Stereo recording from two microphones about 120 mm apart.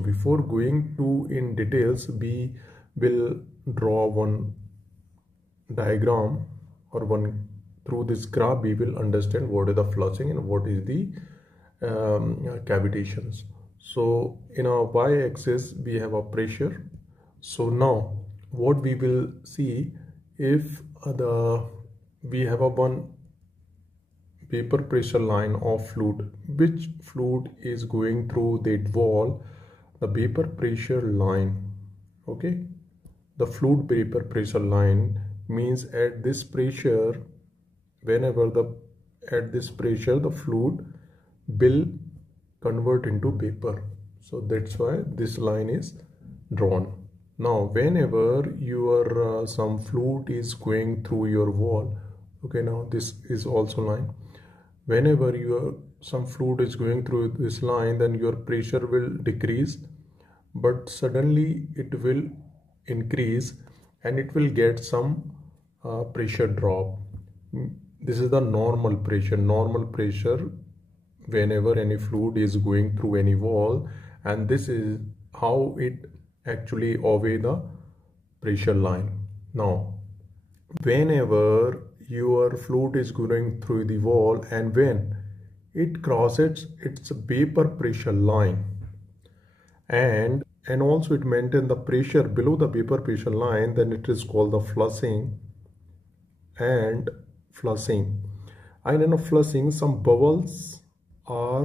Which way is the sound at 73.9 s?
10° right (ahead or behind).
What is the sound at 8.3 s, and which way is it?
Speech, 10° right (ahead or behind).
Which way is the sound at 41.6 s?
Centre (ahead or behind).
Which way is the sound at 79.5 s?
15° right (ahead or behind).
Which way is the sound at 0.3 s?
Centre (ahead or behind).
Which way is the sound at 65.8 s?
10° right (ahead or behind).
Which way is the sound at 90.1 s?
15° right (ahead or behind).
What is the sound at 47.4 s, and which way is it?
Speech, 15° right (ahead or behind).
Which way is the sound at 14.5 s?
15° right (ahead or behind).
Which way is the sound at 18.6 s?
15° right (ahead or behind).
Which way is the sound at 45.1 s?
15° right (ahead or behind).